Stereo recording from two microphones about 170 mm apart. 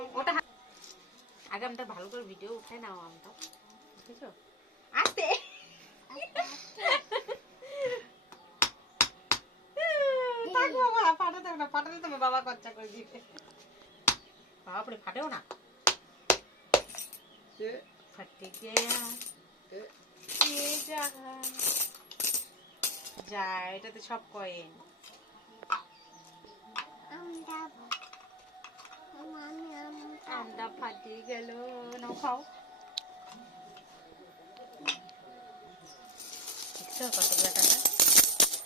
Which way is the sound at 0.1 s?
10° left (ahead or behind).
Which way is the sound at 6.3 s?
5° left (ahead or behind).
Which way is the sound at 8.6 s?
15° left (ahead or behind).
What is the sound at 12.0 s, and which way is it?
Cutlery, 15° left (ahead or behind).